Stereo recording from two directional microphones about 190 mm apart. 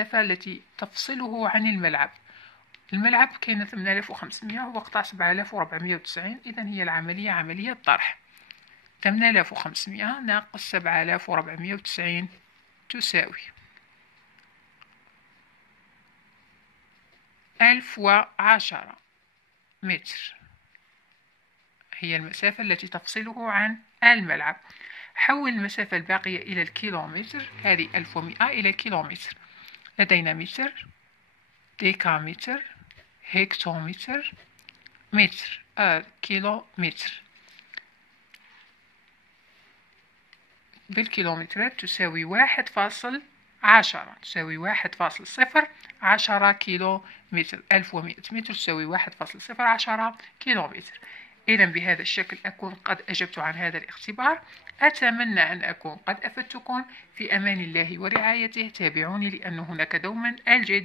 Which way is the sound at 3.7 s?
10° left (ahead or behind).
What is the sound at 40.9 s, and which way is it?
Speech, 25° left (ahead or behind).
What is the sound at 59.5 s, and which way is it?
Speech, centre (ahead or behind).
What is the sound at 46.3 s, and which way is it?
Speech, 25° left (ahead or behind).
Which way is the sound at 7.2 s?
35° left (ahead or behind).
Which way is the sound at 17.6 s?
45° left (ahead or behind).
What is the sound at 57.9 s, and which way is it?
Speech, 30° left (ahead or behind).